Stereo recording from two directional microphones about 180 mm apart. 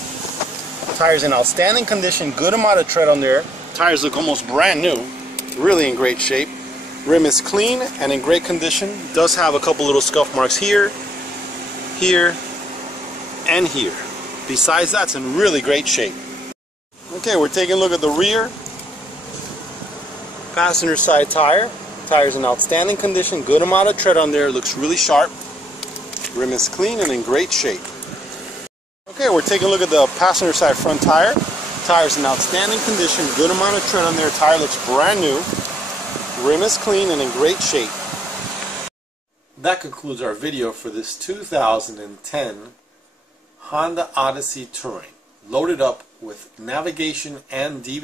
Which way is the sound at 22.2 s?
10° left (ahead or behind).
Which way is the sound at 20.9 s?
45° left (ahead or behind).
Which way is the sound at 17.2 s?
Centre (ahead or behind).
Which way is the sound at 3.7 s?
5° right (ahead or behind).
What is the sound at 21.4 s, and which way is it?
Speech, 30° left (ahead or behind).